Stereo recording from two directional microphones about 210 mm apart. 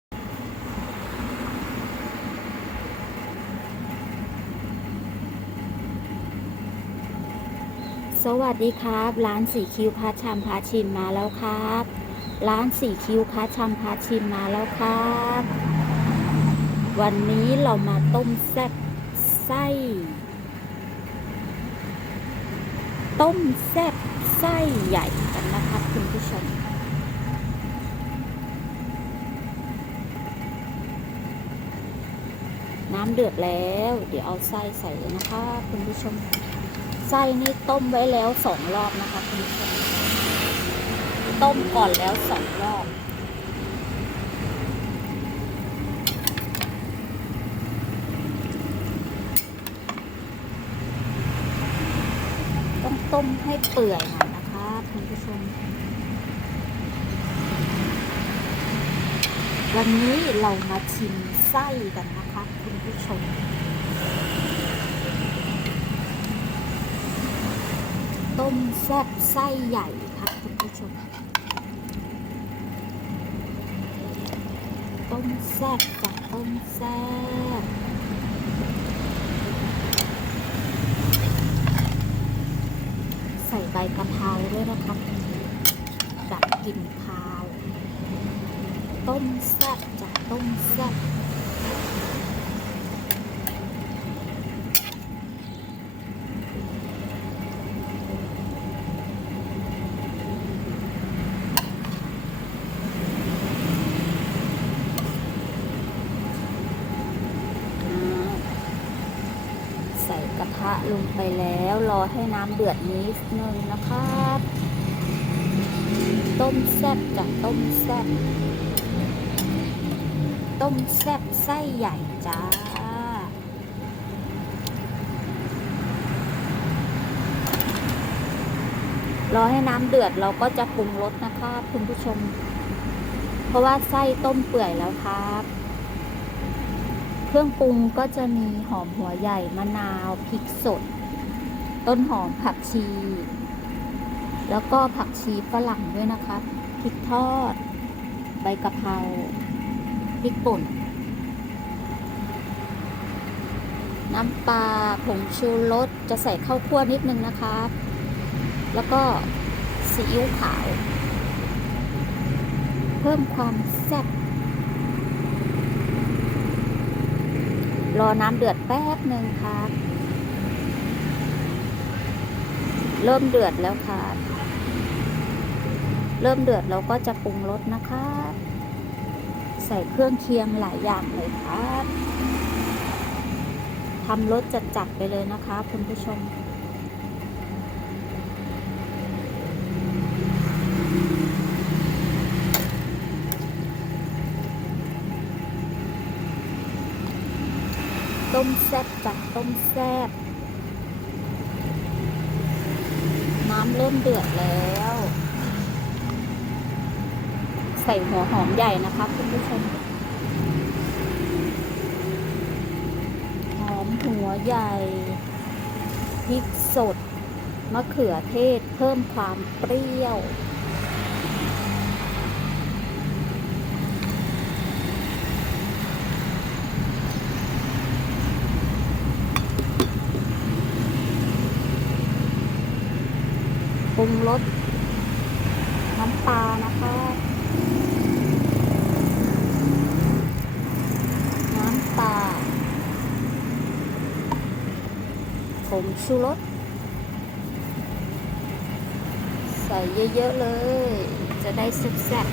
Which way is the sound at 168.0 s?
10° left (ahead or behind).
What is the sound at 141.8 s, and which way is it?
A woman's voice, 10° left (ahead or behind).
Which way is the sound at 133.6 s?
5° left (ahead or behind).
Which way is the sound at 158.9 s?
10° left (ahead or behind).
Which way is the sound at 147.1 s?
10° left (ahead or behind).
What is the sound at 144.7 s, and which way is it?
A woman's voice, 10° left (ahead or behind).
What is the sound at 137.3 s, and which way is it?
Speech, 5° left (ahead or behind).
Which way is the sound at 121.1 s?
Centre (ahead or behind).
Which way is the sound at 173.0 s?
5° left (ahead or behind).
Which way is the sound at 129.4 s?
5° left (ahead or behind).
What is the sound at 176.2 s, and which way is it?
Speech, 5° left (ahead or behind).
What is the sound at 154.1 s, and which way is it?
A woman's voice, 15° left (ahead or behind).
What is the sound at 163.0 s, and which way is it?
A woman's voice, 5° left (ahead or behind).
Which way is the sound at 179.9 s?
10° left (ahead or behind).